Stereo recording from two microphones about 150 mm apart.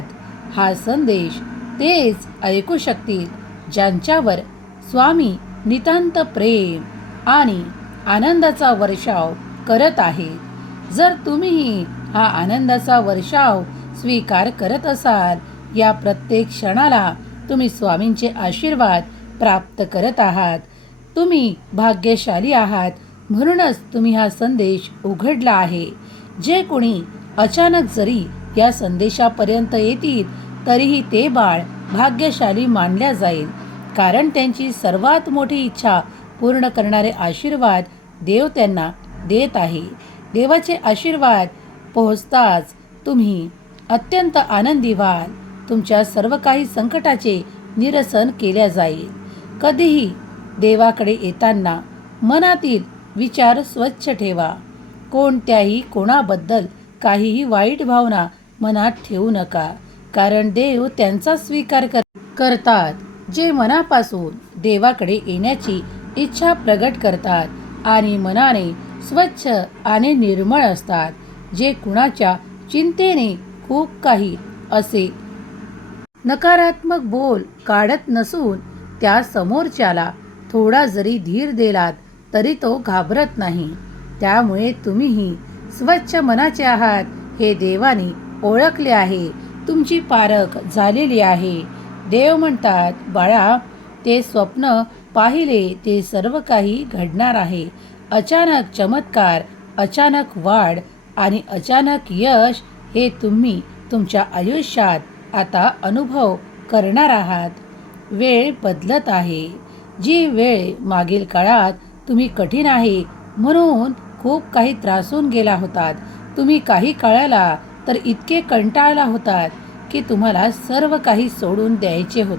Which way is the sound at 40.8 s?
35° left (ahead or behind).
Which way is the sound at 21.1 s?
35° left (ahead or behind).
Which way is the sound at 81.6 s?
25° left (ahead or behind).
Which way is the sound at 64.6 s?
35° left (ahead or behind).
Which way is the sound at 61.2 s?
35° left (ahead or behind).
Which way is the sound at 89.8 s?
40° left (ahead or behind).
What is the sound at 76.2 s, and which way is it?
A woman's voice, 20° left (ahead or behind).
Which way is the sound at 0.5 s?
35° left (ahead or behind).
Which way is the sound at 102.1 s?
40° left (ahead or behind).